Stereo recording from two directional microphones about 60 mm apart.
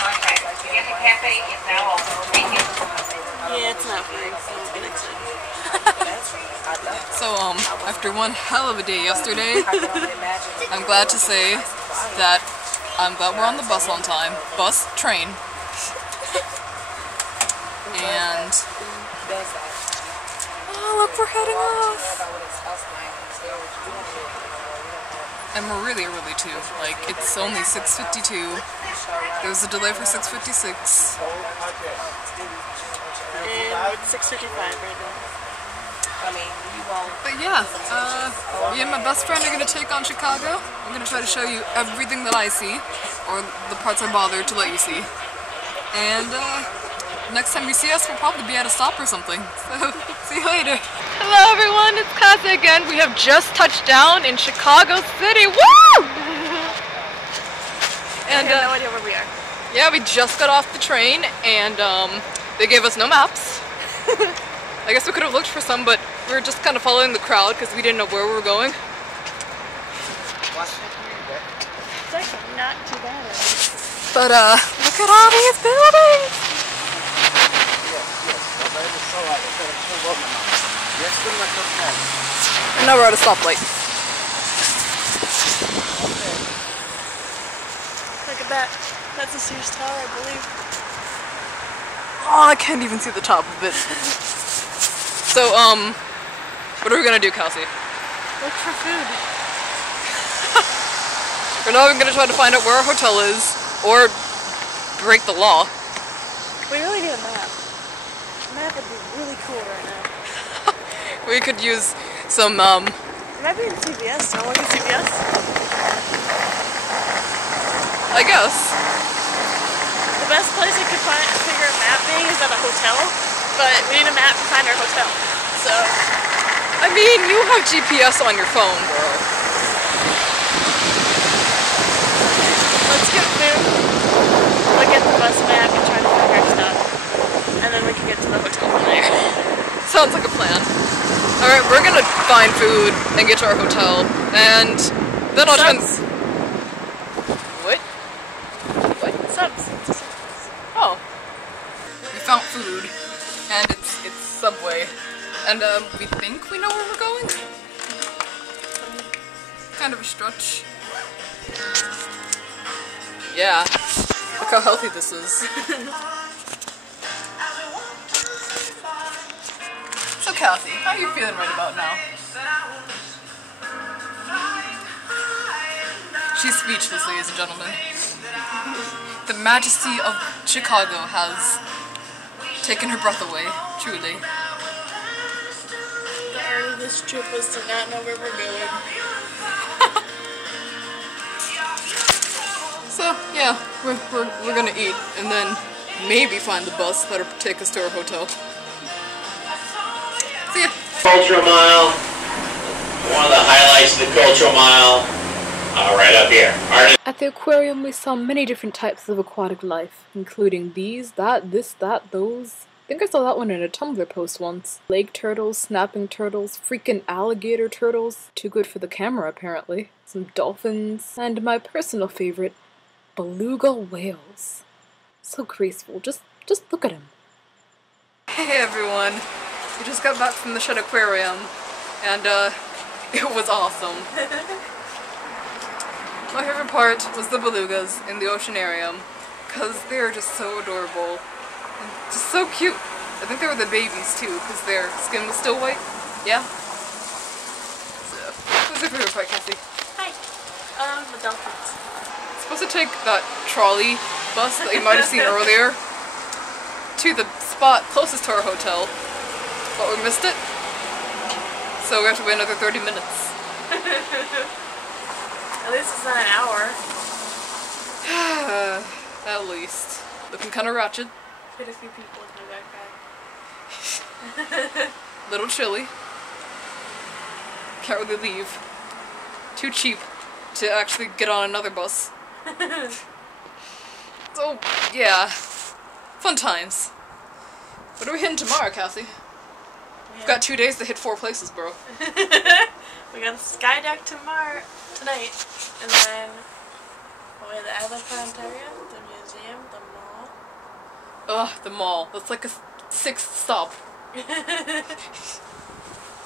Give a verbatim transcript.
Contact. The cafe is now open. Thank you. Yeah, it's not free, so I'm getting excited. So, um, after one hell of a day yesterday, I'm glad to say that I'm glad we're on the bus on time. Bus, train. And oh, look, we're heading off. And we're really early too. Like, it's only six fifty-two. There was a delay for six fifty-six. And it's six fifty-five right now. But yeah, uh, me and my best friend are going to take on Chicago. I'm going to try to show you everything that I see, or the parts I bother to let you see. And uh, next time you see us, we'll probably be at a stop or something. So, see you later. Hello everyone, it's Kaza again. We have just touched down in Chicago City. Woo! And I have uh, no idea where we are. Yeah, we just got off the train, and um, they gave us no maps. I guess we could have looked for some, but we were just kind of following the crowd because we didn't know where we were going. It's like not too bad. But uh, look at all these buildings! And now we're at a stoplight. Look at that. That's a Sears Tower, I believe. Oh, I can't even see the top of it. So, um, what are we gonna do, Kelsey? Look for food. We're not even gonna try to find out where our hotel is, or break the law. We really need a map. A map would be really cool right now. We could use some, um... It might be in C V S. Don't look at C V S? I guess. The best place I could find, figure a map being is at a hotel. But we need a map to find our hotel, so... I mean, you have G P S on your phone, bro. Let's get food, look at the bus map, and try to find our stuff. And then we can get to the hotel from there. Sounds like a plan. Alright, we're gonna find food and get to our hotel, and then I'll try and... What? What? Subs. Oh. We found food. And it's, it's Subway. And um, we think we know where we're going? Kind of a stretch. Yeah. Look how healthy this is. So Kathy, how are you feeling right about now? She's speechless, ladies and gentlemen. The majesty of Chicago has taken her breath away, truly. The art of this trip was to not know where we're going. So, yeah, we're, we're, we're gonna eat, and then maybe find the bus that'll take us to our hotel. See ya! Cultural Mile. One of the highlights of the Cultural Mile. Uh, right up here. Art At the aquarium we saw many different types of aquatic life, including these, that, this, that, those. I think I saw that one in a Tumblr post once. Lake turtles, snapping turtles, freaking alligator turtles. Too good for the camera apparently. Some dolphins, and my personal favorite, beluga whales. So graceful, just, just look at him. Hey everyone, we just got back from the Shedd Aquarium, and uh, it was awesome. My favorite part was the belugas in the oceanarium, because they're just so adorable, and just so cute. I think they were the babies too, because their skin was still white. Yeah? So, what was your favorite part, Cassie? Hi. Um, the dolphins. Supposed to take that trolley bus that you might have seen earlier to the spot closest to our hotel, but we missed it, so we have to wait another thirty minutes. At least it's not an hour. At least. Looking kind of ratchet. Fit a few people in my backpack. Little chilly. Can't really leave. Too cheap to actually get on another bus. So, yeah. Fun times. What are we hitting tomorrow, Cassie? Yeah. We've got two days to hit four places, bro. We got the sky deck tomorrow. Tonight, and then oh, the Adler Planetarium, the museum, the mall. Ugh, the mall. That's like a sixth stop.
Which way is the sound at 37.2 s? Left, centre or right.
Centre.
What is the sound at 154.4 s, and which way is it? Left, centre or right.
Music, right.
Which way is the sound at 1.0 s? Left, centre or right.
Centre.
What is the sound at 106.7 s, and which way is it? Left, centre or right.
Speech, right.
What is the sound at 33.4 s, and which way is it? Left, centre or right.
Speech, right.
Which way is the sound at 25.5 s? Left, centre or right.
Centre.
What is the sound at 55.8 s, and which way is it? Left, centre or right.
Speech, centre.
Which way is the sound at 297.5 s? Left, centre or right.
Left.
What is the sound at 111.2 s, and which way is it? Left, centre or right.
Speech, centre.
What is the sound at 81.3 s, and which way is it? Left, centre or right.
Speech, centre.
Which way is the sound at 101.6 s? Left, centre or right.
Centre.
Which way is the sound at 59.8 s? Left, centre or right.
Centre.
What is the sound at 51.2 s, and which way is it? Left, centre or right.
Speech, centre.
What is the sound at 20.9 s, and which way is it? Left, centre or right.
Speech, left.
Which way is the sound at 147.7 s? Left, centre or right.
Left.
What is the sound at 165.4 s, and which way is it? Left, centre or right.
A woman's voice, centre.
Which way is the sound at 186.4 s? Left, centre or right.
Centre.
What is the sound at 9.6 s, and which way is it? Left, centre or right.
Speech, centre.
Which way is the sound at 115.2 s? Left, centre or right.
Right.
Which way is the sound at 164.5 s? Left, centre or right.
Right.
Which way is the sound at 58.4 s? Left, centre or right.
Right.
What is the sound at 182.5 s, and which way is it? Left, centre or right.
Music, centre.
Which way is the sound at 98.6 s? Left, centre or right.
Centre.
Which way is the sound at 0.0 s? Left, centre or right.
Centre.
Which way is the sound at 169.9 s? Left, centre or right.
Centre.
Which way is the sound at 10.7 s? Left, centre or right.
Centre.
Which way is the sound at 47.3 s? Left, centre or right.
Centre.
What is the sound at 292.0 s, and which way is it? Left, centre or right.
Speech, centre.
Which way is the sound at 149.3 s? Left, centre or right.
Right.